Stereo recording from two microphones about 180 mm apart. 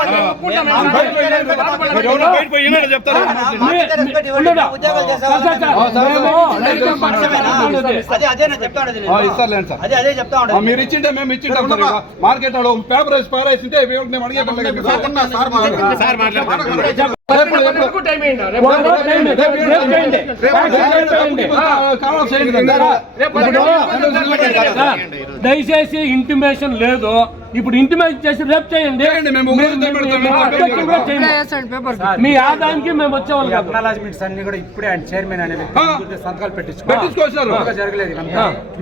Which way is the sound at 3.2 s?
15° right (ahead or behind).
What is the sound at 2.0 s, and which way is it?
A man's voice, 50° left (ahead or behind).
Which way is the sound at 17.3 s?
30° left (ahead or behind).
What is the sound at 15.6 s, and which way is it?
Speech, 60° left (ahead or behind).